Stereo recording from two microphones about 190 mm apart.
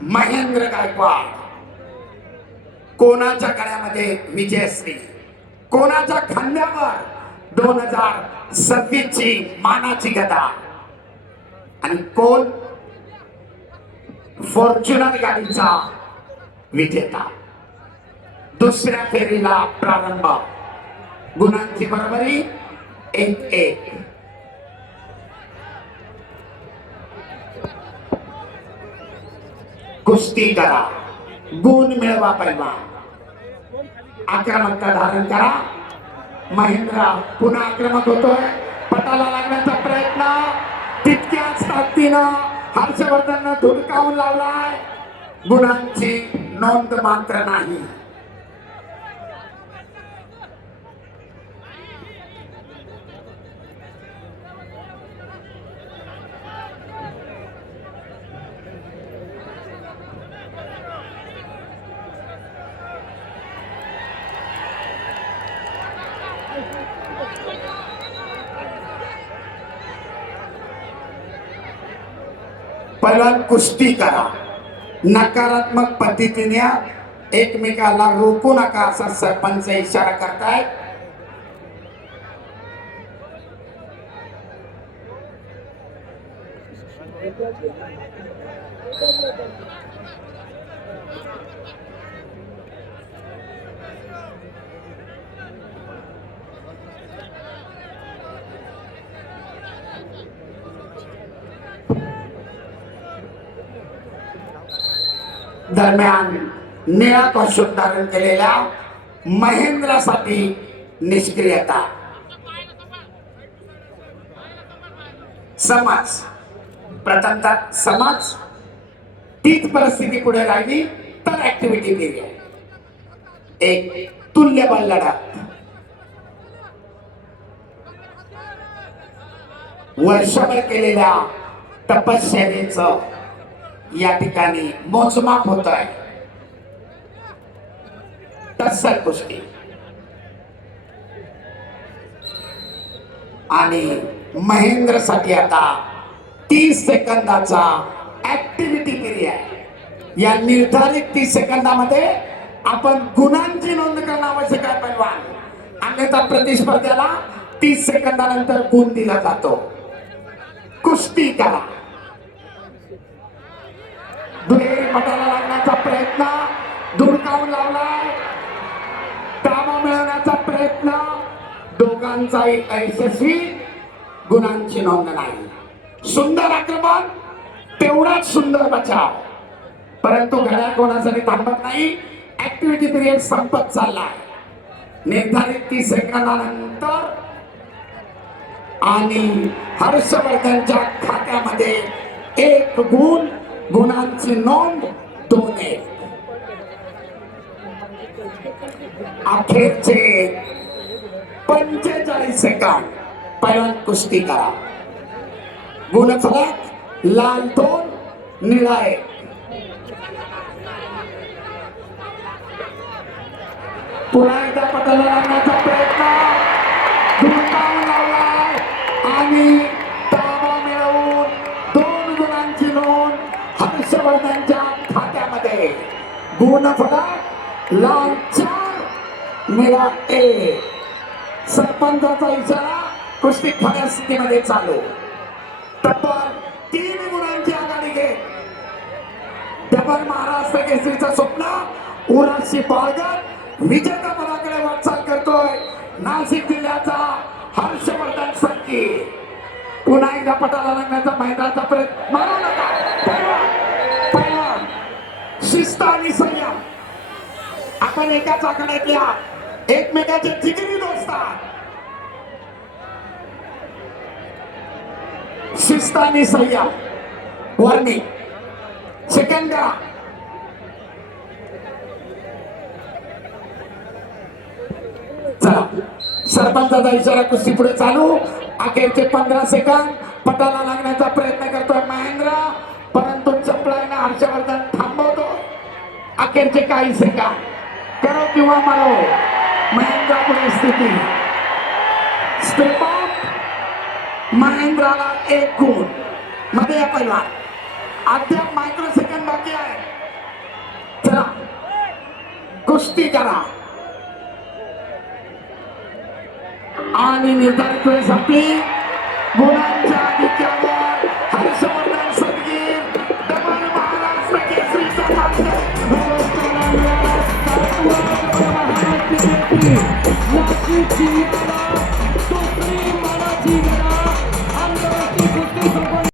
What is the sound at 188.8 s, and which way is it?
A man's voice, 10° left (ahead or behind).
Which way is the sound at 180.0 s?
10° left (ahead or behind).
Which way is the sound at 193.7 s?
10° left (ahead or behind).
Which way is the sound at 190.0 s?
10° left (ahead or behind).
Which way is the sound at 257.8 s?
15° left (ahead or behind).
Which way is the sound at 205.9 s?
10° left (ahead or behind).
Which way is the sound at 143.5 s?
5° left (ahead or behind).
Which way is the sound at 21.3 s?
10° left (ahead or behind).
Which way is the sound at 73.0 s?
10° left (ahead or behind).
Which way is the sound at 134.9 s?
10° left (ahead or behind).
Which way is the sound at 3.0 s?
10° left (ahead or behind).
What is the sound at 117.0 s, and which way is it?
A woman's voice, 10° left (ahead or behind).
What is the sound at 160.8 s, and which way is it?
A man's voice, 10° left (ahead or behind).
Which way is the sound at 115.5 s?
10° left (ahead or behind).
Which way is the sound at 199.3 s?
10° left (ahead or behind).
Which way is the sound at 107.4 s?
15° left (ahead or behind).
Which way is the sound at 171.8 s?
5° left (ahead or behind).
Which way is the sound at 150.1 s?
10° left (ahead or behind).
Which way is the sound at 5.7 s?
10° left (ahead or behind).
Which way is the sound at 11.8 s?
10° left (ahead or behind).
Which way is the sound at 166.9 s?
5° left (ahead or behind).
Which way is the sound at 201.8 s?
10° left (ahead or behind).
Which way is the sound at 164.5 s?
5° left (ahead or behind).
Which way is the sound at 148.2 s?
10° left (ahead or behind).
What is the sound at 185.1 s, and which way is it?
A man's voice, 10° left (ahead or behind).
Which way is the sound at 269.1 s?
15° left (ahead or behind).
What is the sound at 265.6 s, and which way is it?
Speech, 15° left (ahead or behind).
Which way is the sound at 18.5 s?
10° left (ahead or behind).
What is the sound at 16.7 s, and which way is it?
A man's voice, 10° left (ahead or behind).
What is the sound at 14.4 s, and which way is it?
A man's voice, 10° left (ahead or behind).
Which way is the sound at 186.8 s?
10° left (ahead or behind).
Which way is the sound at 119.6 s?
10° left (ahead or behind).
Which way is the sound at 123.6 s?
10° left (ahead or behind).